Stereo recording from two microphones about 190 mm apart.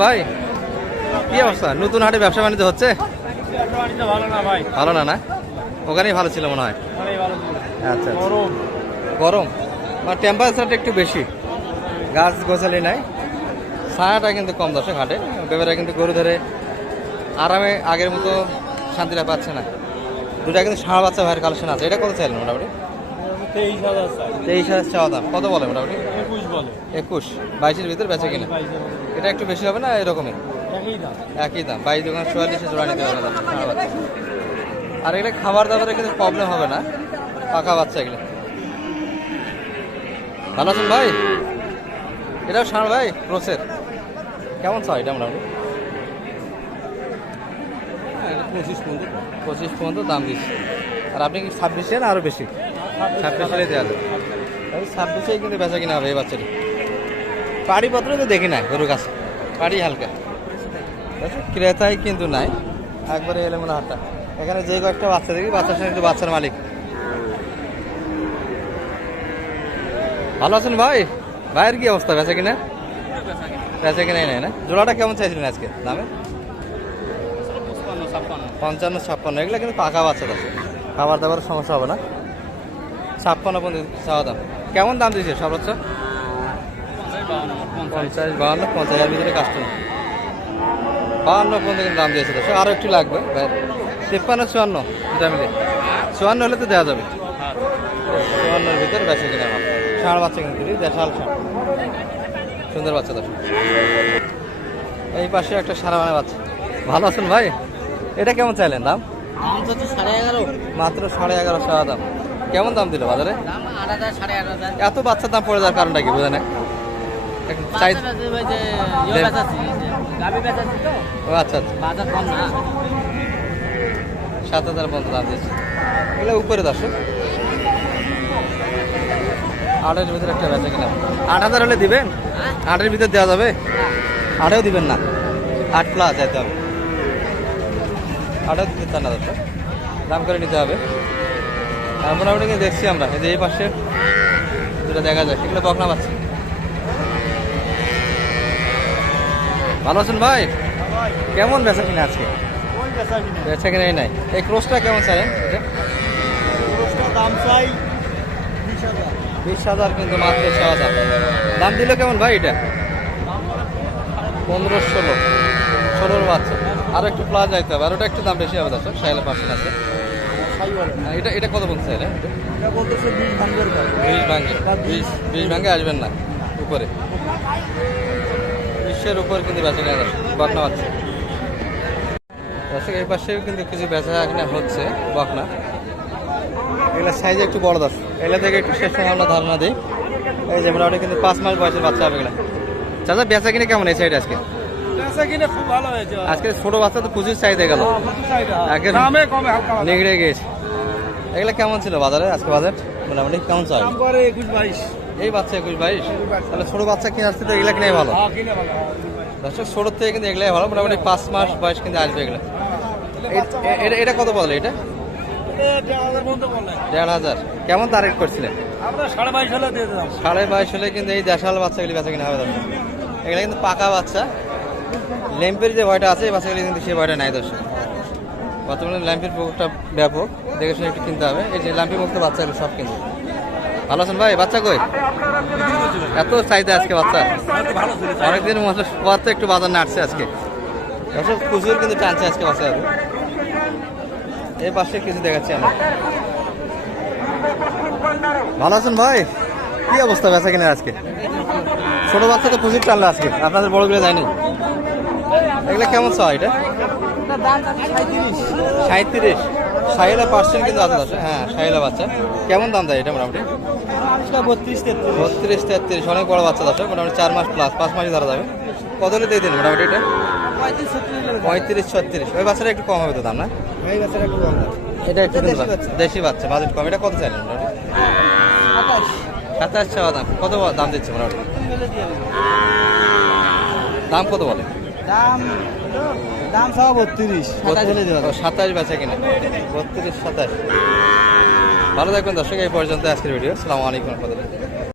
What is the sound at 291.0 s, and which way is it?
Livestock, 35° left (ahead or behind).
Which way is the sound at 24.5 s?
10° right (ahead or behind).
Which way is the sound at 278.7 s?
30° left (ahead or behind).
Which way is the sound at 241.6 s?
Centre (ahead or behind).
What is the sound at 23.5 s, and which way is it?
A man's voice, 35° left (ahead or behind).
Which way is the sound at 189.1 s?
25° right (ahead or behind).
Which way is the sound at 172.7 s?
55° right (ahead or behind).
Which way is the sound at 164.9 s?
65° left (ahead or behind).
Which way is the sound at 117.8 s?
Centre (ahead or behind).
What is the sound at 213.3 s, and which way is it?
A man's voice, 10° right (ahead or behind).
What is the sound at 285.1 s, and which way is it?
A man's voice, 45° left (ahead or behind).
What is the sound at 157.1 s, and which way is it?
Speech, 40° right (ahead or behind).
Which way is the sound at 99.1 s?
55° left (ahead or behind).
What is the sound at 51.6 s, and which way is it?
A man's voice, 15° right (ahead or behind).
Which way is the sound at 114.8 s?
Centre (ahead or behind).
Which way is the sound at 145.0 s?
Centre (ahead or behind).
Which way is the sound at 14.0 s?
Centre (ahead or behind).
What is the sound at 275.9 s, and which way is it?
A man's voice, 5° right (ahead or behind).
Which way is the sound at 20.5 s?
Centre (ahead or behind).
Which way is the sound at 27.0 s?
Centre (ahead or behind).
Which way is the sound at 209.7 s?
Centre (ahead or behind).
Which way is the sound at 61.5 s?
5° left (ahead or behind).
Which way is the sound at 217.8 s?
10° right (ahead or behind).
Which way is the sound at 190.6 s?
10° right (ahead or behind).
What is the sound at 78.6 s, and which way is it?
A man's voice, centre (ahead or behind).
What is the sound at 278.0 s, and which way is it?
Cattle, 40° left (ahead or behind).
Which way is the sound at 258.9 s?
5° right (ahead or behind).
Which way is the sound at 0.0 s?
10° right (ahead or behind).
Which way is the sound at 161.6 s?
5° right (ahead or behind).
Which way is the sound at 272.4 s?
Centre (ahead or behind).